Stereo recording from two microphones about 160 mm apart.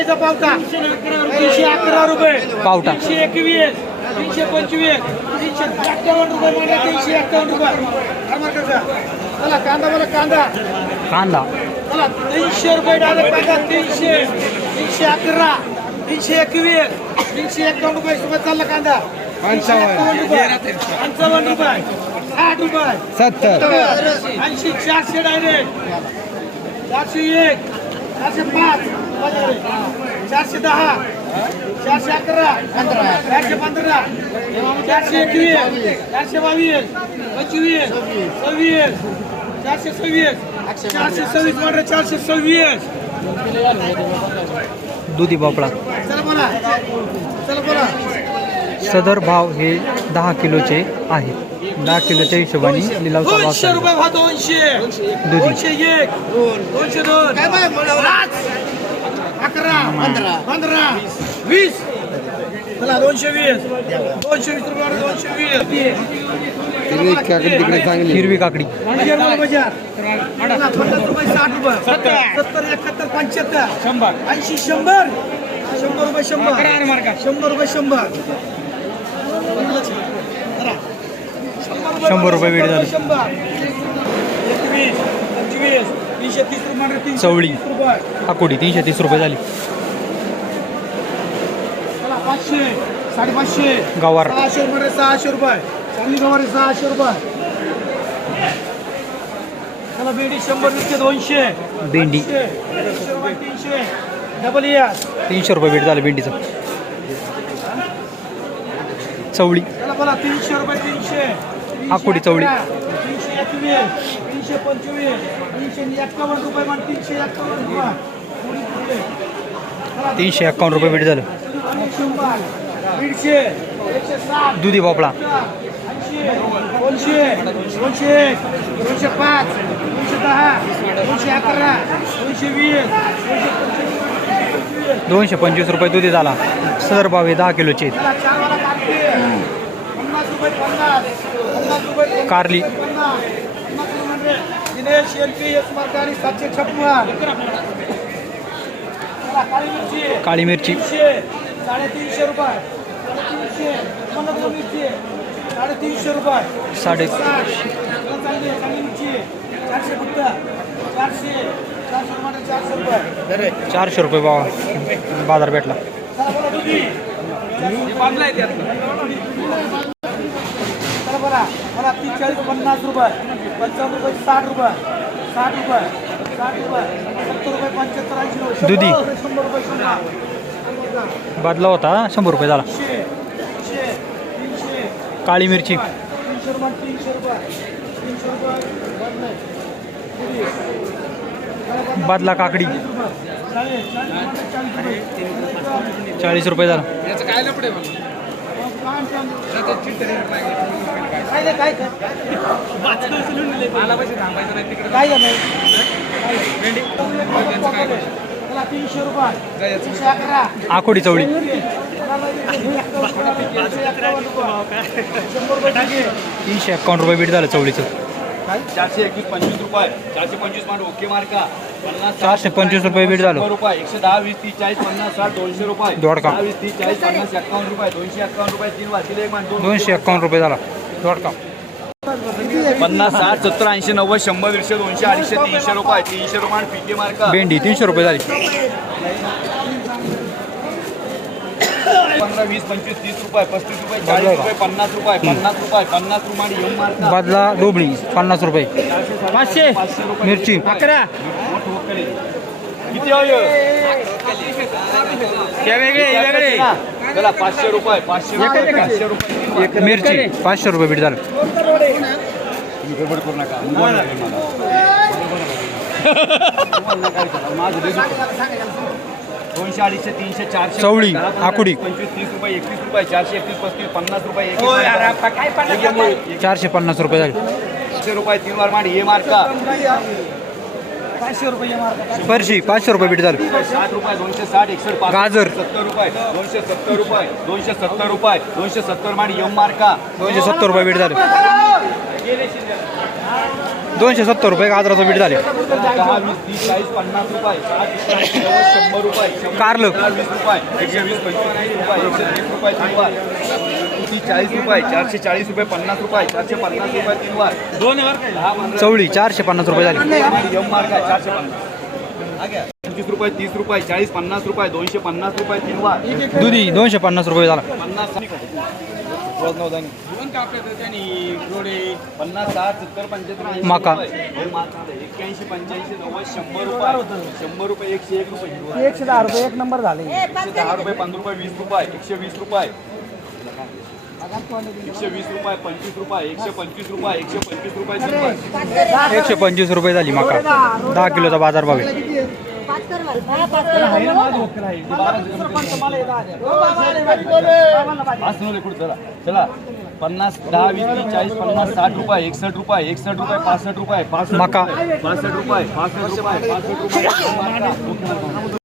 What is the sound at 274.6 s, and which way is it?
Speech, centre (ahead or behind).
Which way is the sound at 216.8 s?
5° left (ahead or behind).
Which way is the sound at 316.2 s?
35° left (ahead or behind).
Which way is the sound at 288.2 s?
10° left (ahead or behind).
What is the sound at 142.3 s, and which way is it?
Speech, 10° left (ahead or behind).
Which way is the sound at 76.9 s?
65° left (ahead or behind).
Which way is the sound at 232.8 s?
35° left (ahead or behind).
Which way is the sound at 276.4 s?
20° left (ahead or behind).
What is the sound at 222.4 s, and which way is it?
A man's voice, 10° left (ahead or behind).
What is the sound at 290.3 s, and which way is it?
A man's voice, 10° left (ahead or behind).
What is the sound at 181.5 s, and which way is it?
Speech, 5° left (ahead or behind).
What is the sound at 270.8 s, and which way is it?
Speech, 25° left (ahead or behind).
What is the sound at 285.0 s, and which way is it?
Speech, 5° left (ahead or behind).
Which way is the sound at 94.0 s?
15° left (ahead or behind).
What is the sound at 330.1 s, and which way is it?
Speech, 15° left (ahead or behind).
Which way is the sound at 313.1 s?
Centre (ahead or behind).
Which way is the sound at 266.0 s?
50° left (ahead or behind).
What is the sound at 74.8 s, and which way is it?
A man's voice, 15° left (ahead or behind).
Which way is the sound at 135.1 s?
15° left (ahead or behind).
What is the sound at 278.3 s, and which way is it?
Speech, 15° left (ahead or behind).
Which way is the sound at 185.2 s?
30° left (ahead or behind).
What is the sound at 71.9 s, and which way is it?
Speech, 60° left (ahead or behind).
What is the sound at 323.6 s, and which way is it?
Speech, 20° left (ahead or behind).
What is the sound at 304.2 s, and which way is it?
A man's voice, 15° left (ahead or behind).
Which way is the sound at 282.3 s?
15° left (ahead or behind).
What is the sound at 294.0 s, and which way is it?
A man's voice, 10° left (ahead or behind).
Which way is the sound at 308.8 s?
20° left (ahead or behind).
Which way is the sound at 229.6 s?
10° left (ahead or behind).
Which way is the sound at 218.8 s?
15° left (ahead or behind).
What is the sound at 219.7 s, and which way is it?
A man's voice, 40° left (ahead or behind).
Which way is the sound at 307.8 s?
75° left (ahead or behind).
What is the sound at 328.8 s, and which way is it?
Speech, 15° right (ahead or behind).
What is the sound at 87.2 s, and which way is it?
Speech, 25° left (ahead or behind).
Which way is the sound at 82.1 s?
15° left (ahead or behind).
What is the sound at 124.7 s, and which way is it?
Speech, 15° left (ahead or behind).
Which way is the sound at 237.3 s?
25° left (ahead or behind).